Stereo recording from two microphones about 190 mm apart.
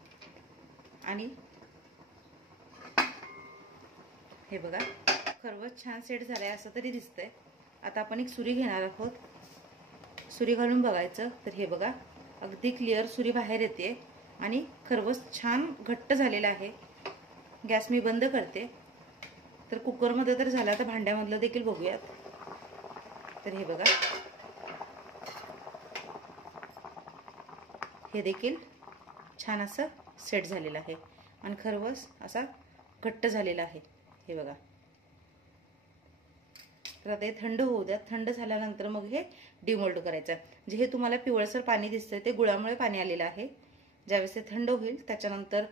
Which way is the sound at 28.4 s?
40° right (ahead or behind).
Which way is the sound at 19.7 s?
40° right (ahead or behind).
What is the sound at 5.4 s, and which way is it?
A woman's voice, 45° right (ahead or behind).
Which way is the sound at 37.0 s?
35° right (ahead or behind).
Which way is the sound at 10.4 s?
45° right (ahead or behind).